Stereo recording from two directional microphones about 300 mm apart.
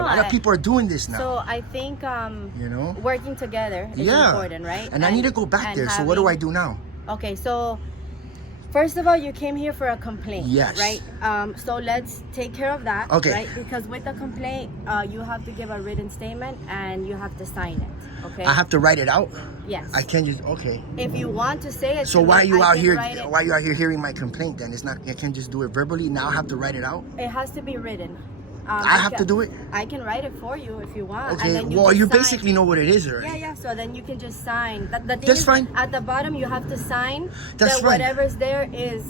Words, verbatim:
A lot of people are doing this now. So I think um, you know, working together is yeah. important, right? And, and I need to go back there. Having, so what do I do now? Okay, so first of all, you came here for a complaint, yes, right? Um, so let's take care of that, okay? Right? Because with a complaint, uh, you have to give a written statement and you have to sign it. Okay. I have to write it out. Yes. I can't just okay. If you want to say it. So why are you out here? Why are you out here hearing my complaint? Then it's not. I can't just do it verbally. Now I have to write it out. It has to be written. Um, I have can, to do it? I can write it for you if you want. Okay, and then you well, you sign. Basically know what it is already. Yeah, yeah, so then you can just sign. The, the thing That's is, fine. At the bottom, you have to sign That's that right. whatever's there is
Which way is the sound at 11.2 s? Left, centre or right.
Centre.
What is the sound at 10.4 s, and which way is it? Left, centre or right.
Speech, centre.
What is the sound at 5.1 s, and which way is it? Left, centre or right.
Speech, centre.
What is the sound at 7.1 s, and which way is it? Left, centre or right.
Speech, centre.